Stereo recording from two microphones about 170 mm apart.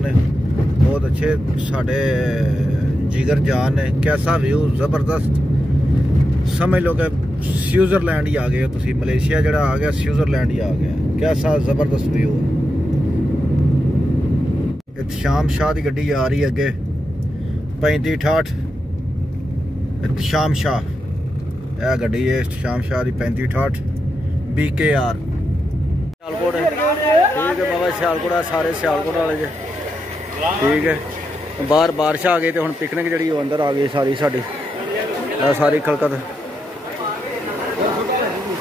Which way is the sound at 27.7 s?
Centre (ahead or behind).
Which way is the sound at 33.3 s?
30° right (ahead or behind).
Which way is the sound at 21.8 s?
5° right (ahead or behind).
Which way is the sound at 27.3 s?
10° left (ahead or behind).